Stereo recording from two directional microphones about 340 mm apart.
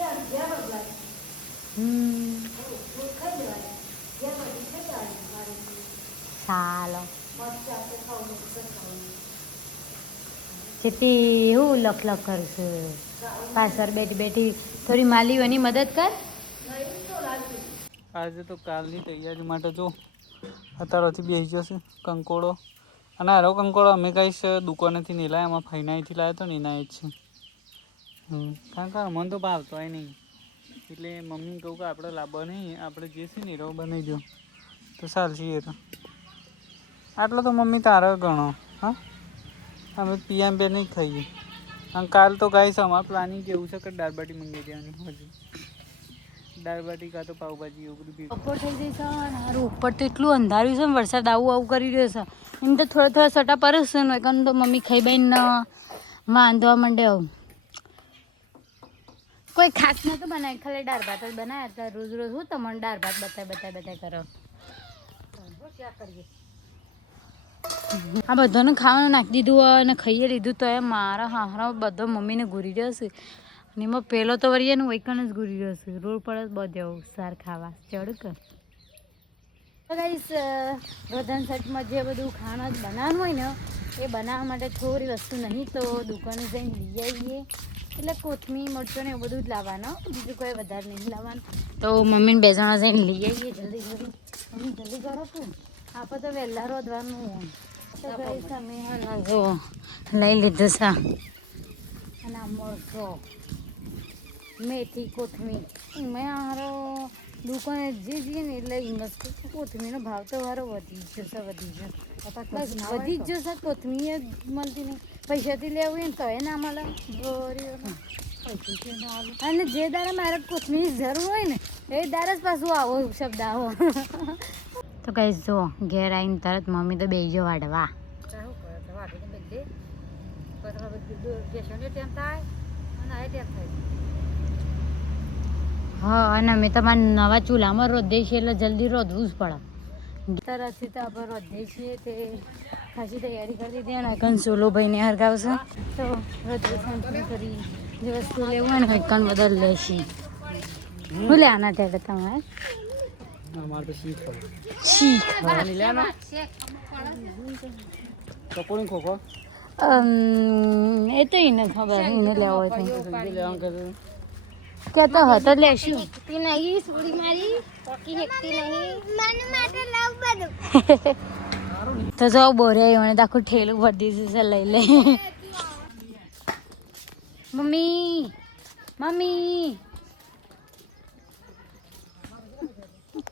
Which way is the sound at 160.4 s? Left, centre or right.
Centre.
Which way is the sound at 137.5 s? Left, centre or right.
Centre.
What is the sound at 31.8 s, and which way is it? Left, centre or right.
Speech, centre.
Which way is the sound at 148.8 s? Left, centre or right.
Centre.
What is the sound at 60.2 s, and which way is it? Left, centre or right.
Speech, centre.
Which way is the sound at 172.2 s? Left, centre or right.
Centre.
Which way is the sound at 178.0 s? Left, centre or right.
Centre.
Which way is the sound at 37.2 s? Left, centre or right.
Centre.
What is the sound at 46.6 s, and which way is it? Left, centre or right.
Speech, centre.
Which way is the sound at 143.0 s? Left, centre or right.
Centre.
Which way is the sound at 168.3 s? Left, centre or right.
Left.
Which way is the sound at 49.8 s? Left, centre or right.
Centre.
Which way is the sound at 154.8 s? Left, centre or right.
Centre.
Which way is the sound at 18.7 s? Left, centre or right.
Centre.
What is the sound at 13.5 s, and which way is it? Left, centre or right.
Speech, centre.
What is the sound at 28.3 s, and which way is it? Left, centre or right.
Speech, centre.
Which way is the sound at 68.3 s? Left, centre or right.
Centre.